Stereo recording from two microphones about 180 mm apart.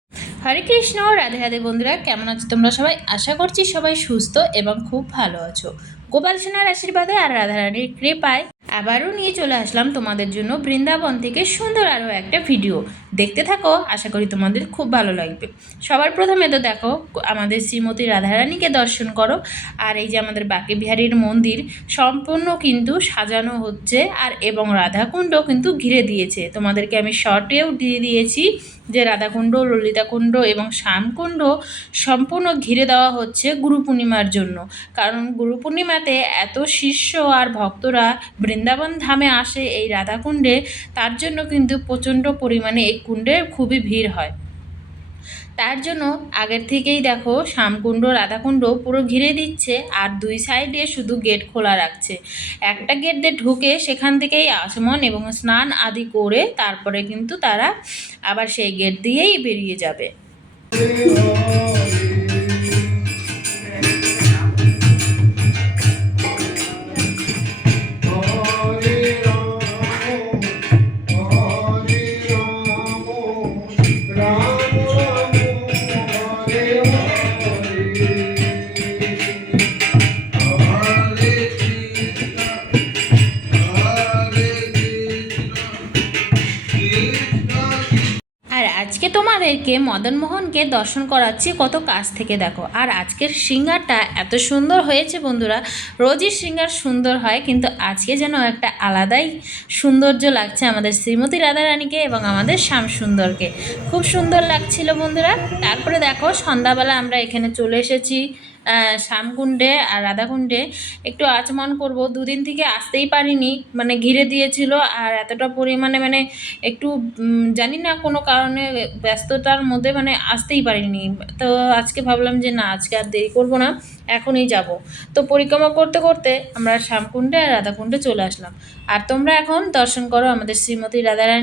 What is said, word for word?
हरे कृष्ण राधे राधे बंधुरा केमन आछो तोमरा सबाई आशा करछि सबाई सुस्थ एवं खूब भालो आछो। गोपाल सोनार आशीर्वादे और राधा रानीर कृपाय आबारो निये चले आसलाम तोमादेर जोन्नो बृंदाबन थेके सुंदर आरो एकटा भिडियो देखते थाको। आशा करी तोमादेर खूब भालो लागबे। सबार प्रथमे तो देखो आमादेर श्रीमती राधा रानीके दर्शन करो और এই যে আমাদের বাঁকে বিহারীর মন্দির সম্পূর্ণ কিন্তু সাজানো হচ্ছে আর এবং রাধাকুণ্ড কিন্তু ঘিরে দিয়েছে। তোমাদেরকে আমি শর্টেও দিয়ে দিয়েছি যে রাধাকুণ্ড ললিতাকুণ্ড এবং শ্যামকুণ্ড সম্পূর্ণ ঘিরে দেওয়া হচ্ছে গুরু পূর্ণিমার জন্য। কারণ গুরু পূর্ণিমাতে এত শিষ্য আর ভক্তরা বৃন্দাবন ধামে আসে এই রাধাকুণ্ডে, তার জন্য কিন্তু প্রচণ্ড পরিমাণে এই কুণ্ডে খুবই ভিড় হয়। তার জন্য আগের থেকেই দেখো শ্যামকুণ্ড রাধাকুণ্ড পুরো ঘিরে দিচ্ছে আর দুই সাইডে শুধু গেট খোলা রাখছে। একটা গেট দিয়ে ঢুকে সেখান থেকেই আচমন এবং স্নান আদি করে তারপরে কিন্তু তারা আবার সেই গেট দিয়েই বেরিয়ে যাবে। আজকে তোমাদেরকে মদন মোহনকে দর্শন করাচ্ছি কত কাছ থেকে দেখো। আর আজকের সিঙ্গারটা এত সুন্দর হয়েছে বন্ধুরা, রোজই সিঙ্গার সুন্দর হয় কিন্তু আজকে যেন একটা আলাদাই সৌন্দর্য লাগছে আমাদের শ্রীমতী রাধা রানীকে এবং আমাদের শ্যাম সুন্দরকে, খুব সুন্দর লাগছিল বন্ধুরা। তারপরে দেখো সন্ধ্যাবেলা আমরা এখানে চলে এসেছি শ্যামকুণ্ডে আর রাধাকুণ্ডে একটু আচমন করব। দুদিন থেকে আসতেই পারিনি, মানে ঘিরে দিয়েছিল আর এতটা পরিমাণে মানে একটু জানি না কোনো কারণে ব্যস্ততার মধ্যে মানে আসতেই পারিনি। তো আজকে ভাবলাম যে না আজকে আর দেরি করব না, এখনই যাব। তো পরিক্রমা করতে করতে আমরা শ্যামকুণ্ডে আর রাধাকুণ্ডে চলে আসলাম। আর তোমরা এখন দর্শন করো আমাদের শ্রীমতী রাধা রানী।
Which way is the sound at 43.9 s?
5° right (ahead or behind).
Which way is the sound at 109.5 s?
10° right (ahead or behind).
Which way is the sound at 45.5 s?
5° right (ahead or behind).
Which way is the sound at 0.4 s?
10° right (ahead or behind).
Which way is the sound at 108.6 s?
10° right (ahead or behind).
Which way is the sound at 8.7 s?
20° right (ahead or behind).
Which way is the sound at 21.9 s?
10° right (ahead or behind).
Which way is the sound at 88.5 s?
15° right (ahead or behind).